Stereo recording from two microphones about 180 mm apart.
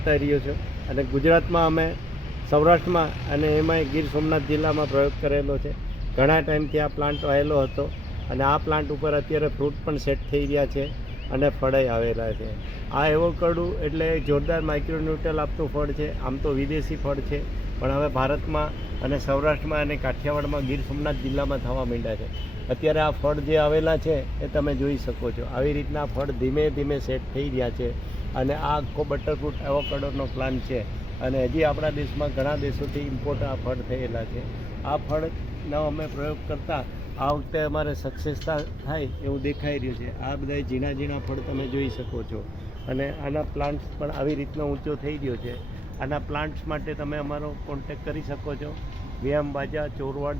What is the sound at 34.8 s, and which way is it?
Speech, 15° left (ahead or behind).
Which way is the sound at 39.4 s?
55° left (ahead or behind).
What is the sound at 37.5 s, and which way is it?
Speech, 25° left (ahead or behind).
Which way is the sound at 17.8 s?
5° right (ahead or behind).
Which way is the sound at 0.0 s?
35° right (ahead or behind).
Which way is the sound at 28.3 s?
5° left (ahead or behind).